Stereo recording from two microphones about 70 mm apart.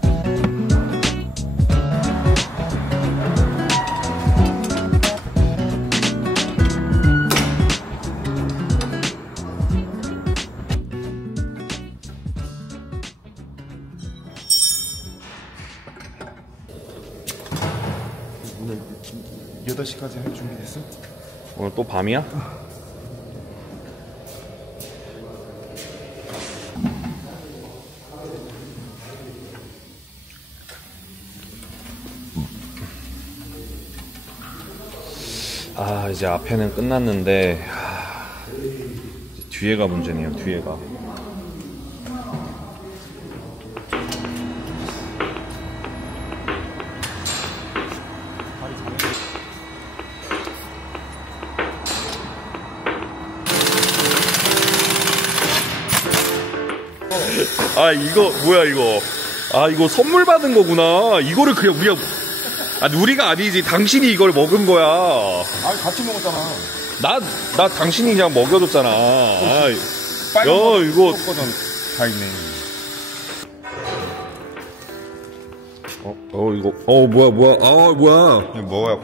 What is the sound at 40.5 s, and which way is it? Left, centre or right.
Speech, right.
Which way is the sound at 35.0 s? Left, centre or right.
Centre.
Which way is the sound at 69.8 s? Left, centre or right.
Left.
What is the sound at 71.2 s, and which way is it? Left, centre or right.
Speech, left.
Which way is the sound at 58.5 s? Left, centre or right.
Centre.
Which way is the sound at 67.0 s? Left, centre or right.
Centre.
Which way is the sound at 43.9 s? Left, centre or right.
Centre.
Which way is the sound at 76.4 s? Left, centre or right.
Centre.